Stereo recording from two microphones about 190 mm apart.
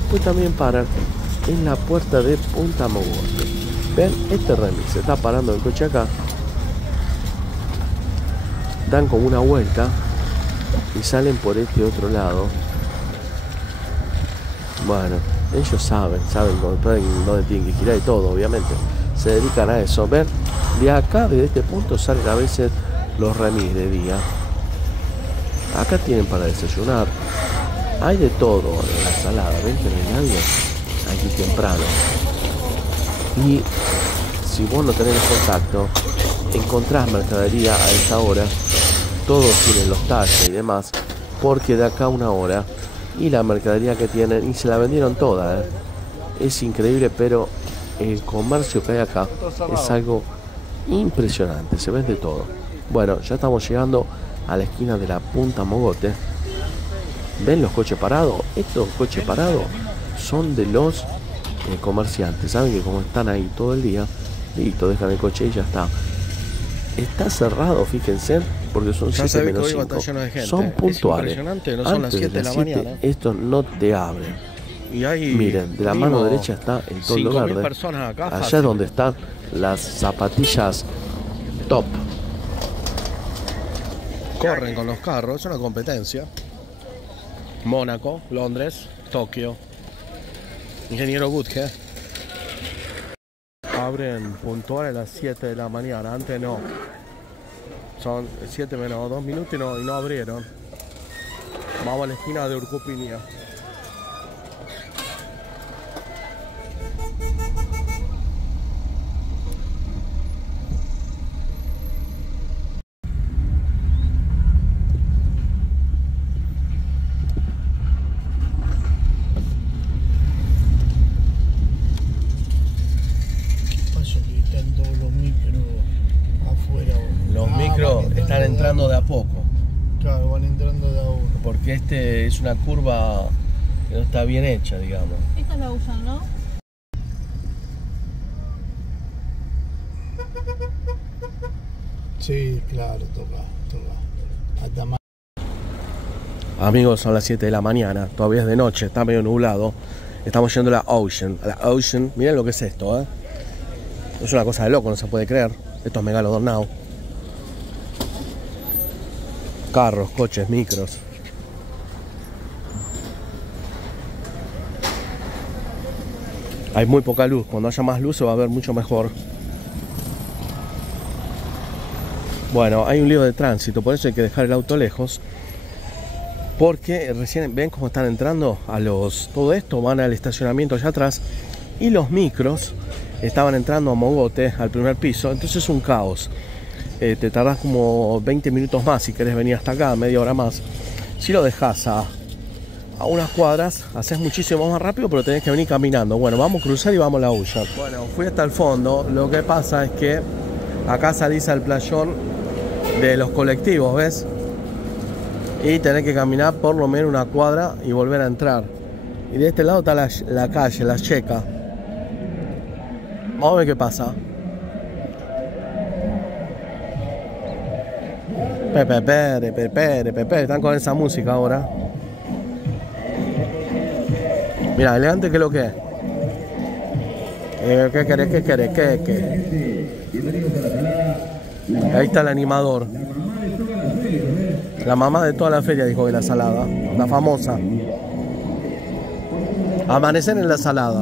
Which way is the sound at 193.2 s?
5° left (ahead or behind).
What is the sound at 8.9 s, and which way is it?
Speech, centre (ahead or behind).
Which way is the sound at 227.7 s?
15° left (ahead or behind).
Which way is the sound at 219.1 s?
Centre (ahead or behind).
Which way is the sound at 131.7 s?
Centre (ahead or behind).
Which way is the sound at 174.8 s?
Centre (ahead or behind).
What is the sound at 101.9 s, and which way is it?
Speech, 10° left (ahead or behind).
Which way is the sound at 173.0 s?
15° left (ahead or behind).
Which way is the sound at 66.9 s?
Centre (ahead or behind).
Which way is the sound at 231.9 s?
5° right (ahead or behind).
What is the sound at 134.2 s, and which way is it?
Speech, centre (ahead or behind).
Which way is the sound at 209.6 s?
25° left (ahead or behind).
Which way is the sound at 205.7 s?
Centre (ahead or behind).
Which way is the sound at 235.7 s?
15° right (ahead or behind).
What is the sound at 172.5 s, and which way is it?
Speech, 5° right (ahead or behind).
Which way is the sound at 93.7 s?
15° left (ahead or behind).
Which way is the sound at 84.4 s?
Centre (ahead or behind).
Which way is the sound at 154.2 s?
15° right (ahead or behind).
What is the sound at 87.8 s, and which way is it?
Speech, 30° left (ahead or behind).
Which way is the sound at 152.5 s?
10° right (ahead or behind).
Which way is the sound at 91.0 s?
10° left (ahead or behind).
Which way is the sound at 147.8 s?
10° right (ahead or behind).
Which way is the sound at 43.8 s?
Centre (ahead or behind).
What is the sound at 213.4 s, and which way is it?
Speech, 10° left (ahead or behind).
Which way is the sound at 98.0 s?
10° left (ahead or behind).